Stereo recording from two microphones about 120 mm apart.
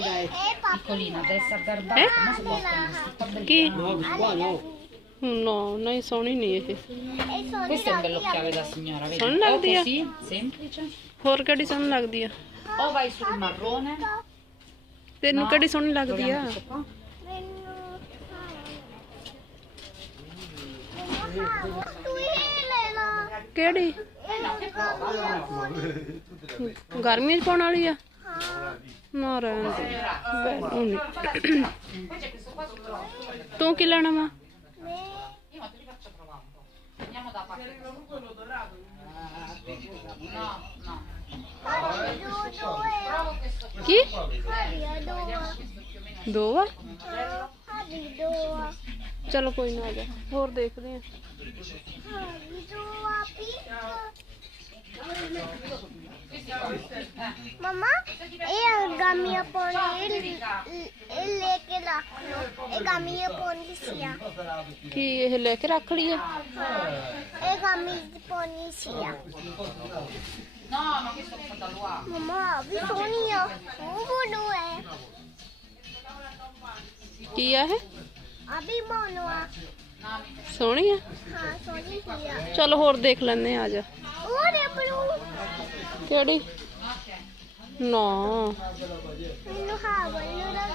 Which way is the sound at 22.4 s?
20° right (ahead or behind).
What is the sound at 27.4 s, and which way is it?
Speech, 10° right (ahead or behind).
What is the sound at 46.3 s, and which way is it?
Speech, 25° right (ahead or behind).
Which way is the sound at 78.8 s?
20° right (ahead or behind).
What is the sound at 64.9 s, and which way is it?
Speech, 25° right (ahead or behind).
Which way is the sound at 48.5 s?
15° right (ahead or behind).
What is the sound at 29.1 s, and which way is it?
Speech, 15° right (ahead or behind).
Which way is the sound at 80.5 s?
20° right (ahead or behind).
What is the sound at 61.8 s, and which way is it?
A child's voice, 10° right (ahead or behind).